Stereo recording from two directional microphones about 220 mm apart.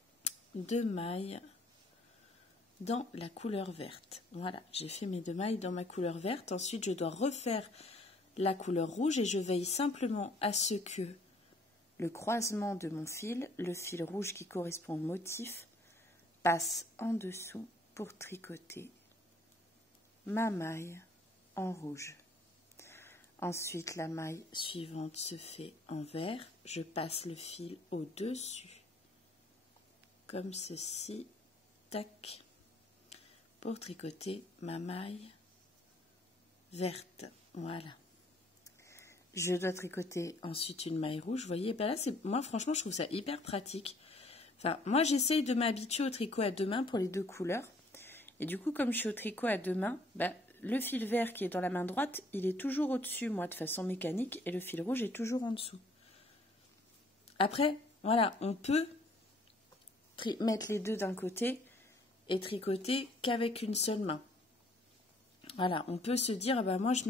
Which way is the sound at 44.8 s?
30° left (ahead or behind).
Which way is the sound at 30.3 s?
30° left (ahead or behind).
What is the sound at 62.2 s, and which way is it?
Speech, 25° left (ahead or behind).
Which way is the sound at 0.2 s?
30° left (ahead or behind).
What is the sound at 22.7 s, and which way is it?
Speech, 10° left (ahead or behind).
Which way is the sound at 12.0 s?
10° left (ahead or behind).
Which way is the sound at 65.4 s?
20° left (ahead or behind).